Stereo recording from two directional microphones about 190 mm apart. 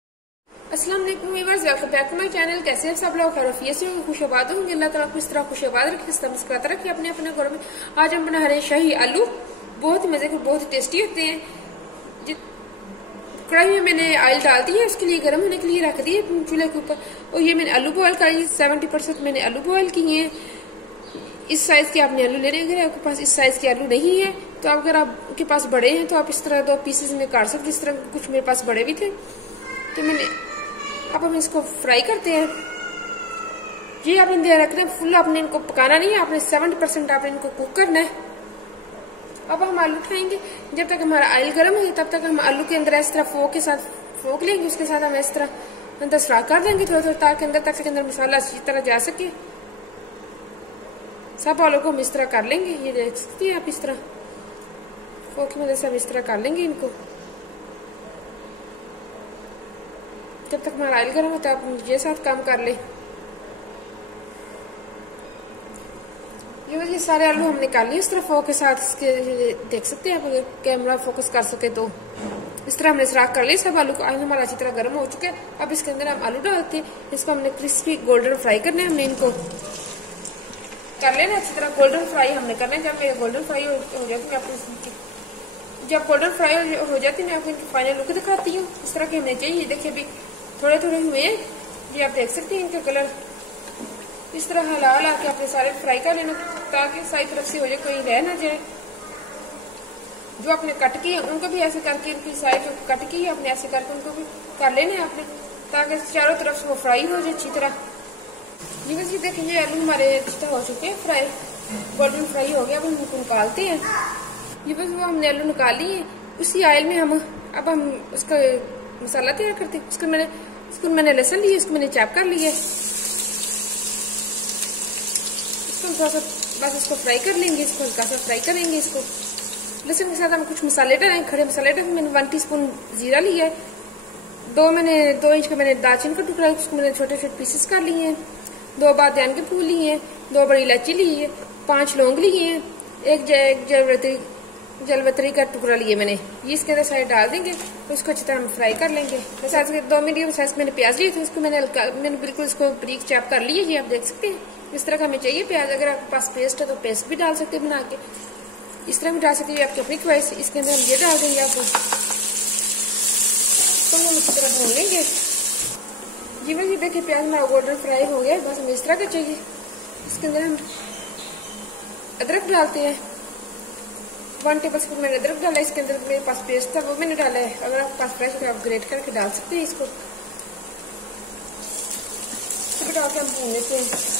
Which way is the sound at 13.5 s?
55° left (ahead or behind).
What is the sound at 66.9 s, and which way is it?
A woman's voice, 45° left (ahead or behind).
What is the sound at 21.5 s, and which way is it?
A woman's voice, 45° left (ahead or behind).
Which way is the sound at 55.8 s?
50° left (ahead or behind).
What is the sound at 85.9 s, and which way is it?
A woman's voice, 35° left (ahead or behind).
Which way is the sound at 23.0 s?
45° left (ahead or behind).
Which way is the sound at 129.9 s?
50° left (ahead or behind).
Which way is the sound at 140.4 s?
45° left (ahead or behind).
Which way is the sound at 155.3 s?
50° left (ahead or behind).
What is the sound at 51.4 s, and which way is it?
A woman's voice, 45° left (ahead or behind).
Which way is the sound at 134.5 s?
50° left (ahead or behind).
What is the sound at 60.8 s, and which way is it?
A woman's voice, 45° left (ahead or behind).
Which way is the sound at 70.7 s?
45° left (ahead or behind).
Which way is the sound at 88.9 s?
35° left (ahead or behind).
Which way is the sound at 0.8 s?
50° left (ahead or behind).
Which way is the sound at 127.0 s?
55° left (ahead or behind).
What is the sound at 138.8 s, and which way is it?
A woman's voice, 50° left (ahead or behind).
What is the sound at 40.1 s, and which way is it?
A woman's voice, 50° left (ahead or behind).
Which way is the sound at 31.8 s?
55° left (ahead or behind).